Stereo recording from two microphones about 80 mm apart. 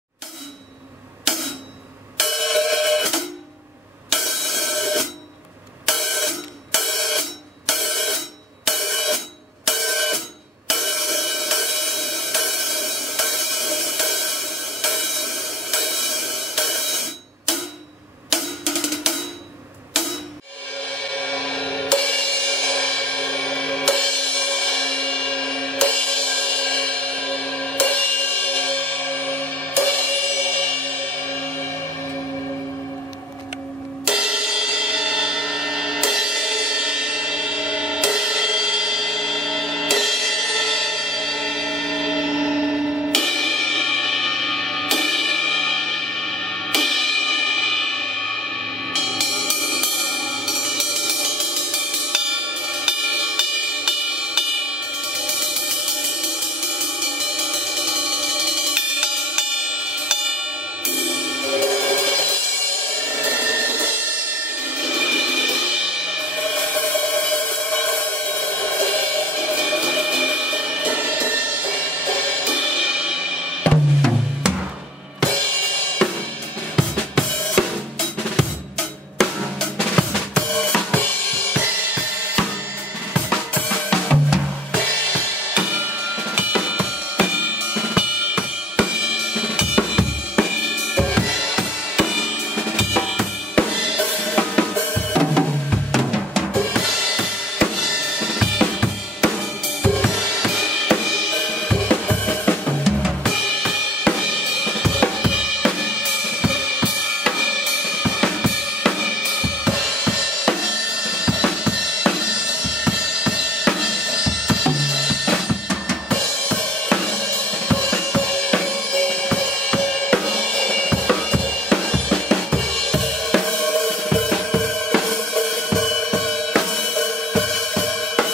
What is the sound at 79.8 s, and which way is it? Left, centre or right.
Drum kit, centre.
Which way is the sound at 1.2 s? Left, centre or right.
Centre.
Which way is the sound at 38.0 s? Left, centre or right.
Centre.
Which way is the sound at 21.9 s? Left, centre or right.
Centre.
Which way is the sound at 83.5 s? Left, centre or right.
Centre.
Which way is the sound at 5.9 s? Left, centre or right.
Centre.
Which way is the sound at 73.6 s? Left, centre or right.
Centre.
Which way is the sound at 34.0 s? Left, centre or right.
Centre.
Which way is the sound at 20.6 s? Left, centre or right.
Centre.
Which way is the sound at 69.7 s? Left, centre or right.
Centre.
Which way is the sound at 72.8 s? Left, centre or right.
Centre.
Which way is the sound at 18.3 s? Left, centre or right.
Centre.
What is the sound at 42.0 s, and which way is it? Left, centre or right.
Church bell, centre.